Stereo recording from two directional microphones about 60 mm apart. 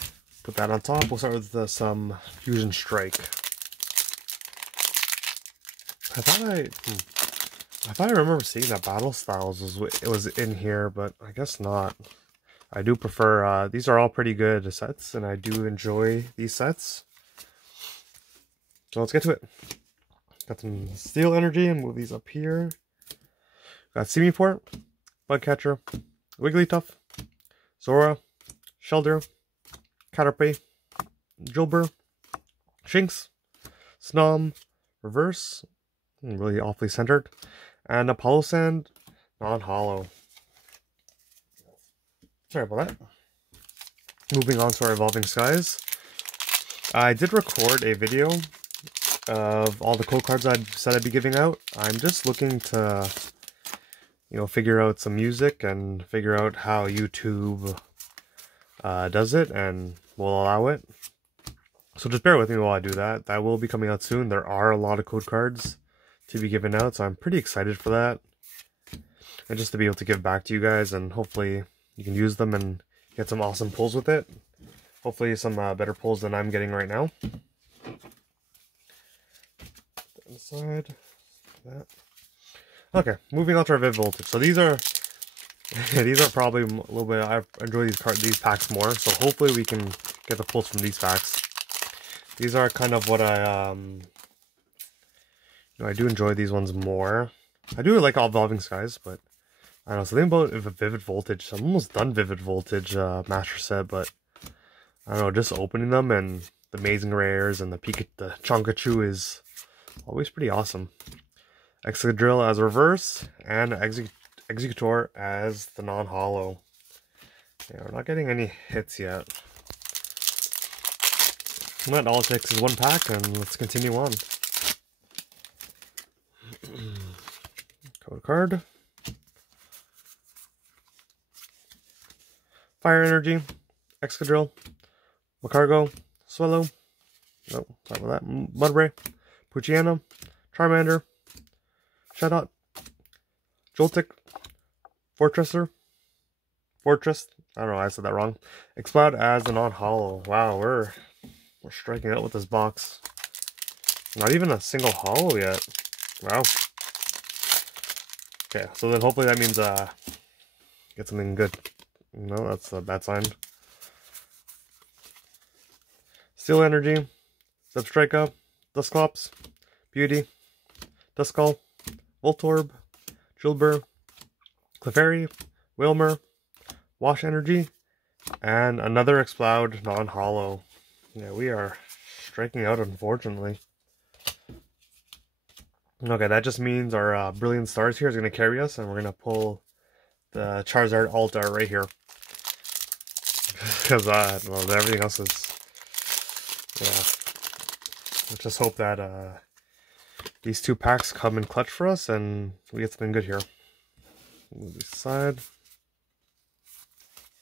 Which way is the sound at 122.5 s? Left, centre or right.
Right.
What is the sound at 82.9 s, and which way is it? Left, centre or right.
Speech, right.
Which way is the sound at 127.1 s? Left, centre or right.
Centre.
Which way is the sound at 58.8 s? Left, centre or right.
Right.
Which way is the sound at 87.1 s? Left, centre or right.
Right.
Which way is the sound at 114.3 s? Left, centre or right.
Right.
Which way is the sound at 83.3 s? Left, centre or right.
Right.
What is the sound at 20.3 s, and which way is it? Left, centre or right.
Speech, centre.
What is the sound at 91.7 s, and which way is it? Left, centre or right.
Crumpling, right.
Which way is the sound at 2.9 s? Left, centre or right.
Right.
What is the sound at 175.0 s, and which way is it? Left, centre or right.
Speech, right.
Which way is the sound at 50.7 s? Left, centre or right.
Right.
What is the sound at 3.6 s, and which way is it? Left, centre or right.
Crumpling, centre.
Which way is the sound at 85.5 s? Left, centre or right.
Right.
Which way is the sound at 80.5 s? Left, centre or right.
Left.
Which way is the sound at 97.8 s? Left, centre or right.
Right.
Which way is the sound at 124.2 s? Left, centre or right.
Centre.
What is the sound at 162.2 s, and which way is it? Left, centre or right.
Speech, centre.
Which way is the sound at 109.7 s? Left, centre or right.
Right.